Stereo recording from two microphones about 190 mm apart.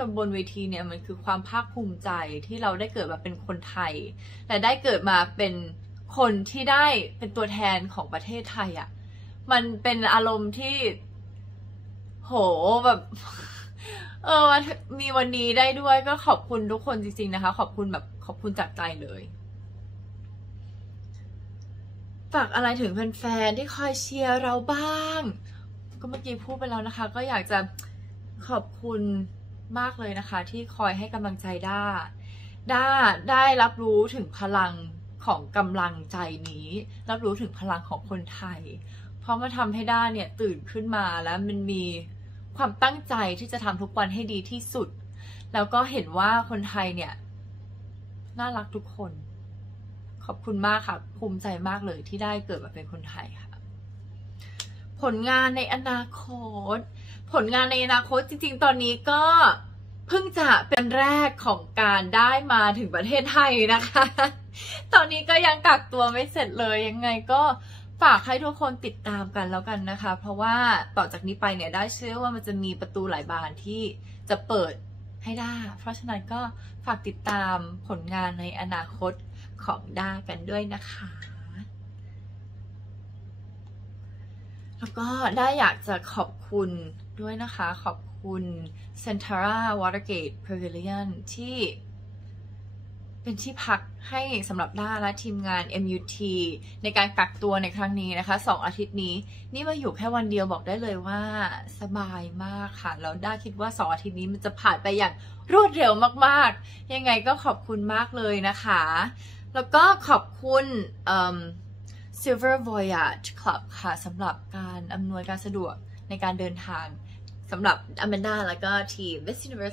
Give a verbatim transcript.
บนเวทีเนี่ยมันคือความภาคภูมิใจที่เราได้เกิดมาเป็นคนไทยและได้เกิดมาเป็นคนที่ได้เป็นตัวแทนของประเทศไทยอ่ะมันเป็นอารมณ์ที่โหแบบเออมีวันนี้ได้ด้วยก็ขอบคุณทุกคนจริงๆนะคะขอบคุณแบบขอบคุณจากใจเลยฝากอะไรถึงแฟนๆที่คอยเชียร์เราบ้างก็เมื่อกี้พูดไปแล้วนะคะก็อยากจะขอบคุณมากเลยนะคะที่คอยให้กำลังใจด้าด้าได้รับรู้ถึงพลังของกำลังใจนี้รับรู้ถึงพลังของคนไทยเพราะมาทำให้ด้าเนี่ยตื่นขึ้นมาแล้วมันมีความตั้งใจที่จะทำทุกวันให้ดีที่สุดแล้วก็เห็นว่าคนไทยเนี่ยน่ารักทุกคนขอบคุณมากค่ะภูมิใจมากเลยที่ได้เกิดมาเป็นคนไทยค่ะผลงานในอนาคตผลงานในอนาคตจริงๆตอนนี้ก็เพิ่งจะเป็นแรกของการได้มาถึงประเทศไทยนะคะตอนนี้ก็ยังกักตัวไม่เสร็จเลยยังไงก็ฝากให้ทุกคนติดตามกันแล้วกันนะคะเพราะว่าต่อจากนี้ไปเนี่ยได้เชื่อว่ามันจะมีประตูหลายบานที่จะเปิดให้ด้าเพราะฉะนั้นก็ฝากติดตามผลงานในอนาคตของด้ากันด้วยนะคะแล้วก็ด้าอยากจะขอบคุณด้วยนะคะขอบคุณ Centara Watergate Pavilion ที่เป็นที่พักให้สำหรับด้าและทีมงาน เอ็ม ยู ที ในการกักตัวในครั้งนี้นะคะสองอาทิตย์นี้นี่มาอยู่แค่วันเดียวบอกได้เลยว่าสบายมากค่ะแล้วด้าคิดว่าสองอาทิตย์นี้มันจะผ่านไปอย่างรวดเร็วมากๆยังไงก็ขอบคุณมากเลยนะคะแล้วก็ขอบคุณ Silver Voyage Club ค่ะสำหรับการอำนวยการสะดวกในการเดินทางสำหรับอแมนด้าแล้วก็ทีม Miss Universe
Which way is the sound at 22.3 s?
5° left (ahead or behind).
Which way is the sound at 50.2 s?
5° left (ahead or behind).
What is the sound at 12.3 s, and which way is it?
A woman's voice, 10° left (ahead or behind).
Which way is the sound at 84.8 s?
Centre (ahead or behind).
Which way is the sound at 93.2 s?
5° left (ahead or behind).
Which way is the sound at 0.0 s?
5° left (ahead or behind).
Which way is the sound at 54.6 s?
Centre (ahead or behind).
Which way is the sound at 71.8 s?
5° left (ahead or behind).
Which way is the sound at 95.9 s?
5° left (ahead or behind).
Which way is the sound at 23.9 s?
Centre (ahead or behind).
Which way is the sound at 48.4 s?
5° left (ahead or behind).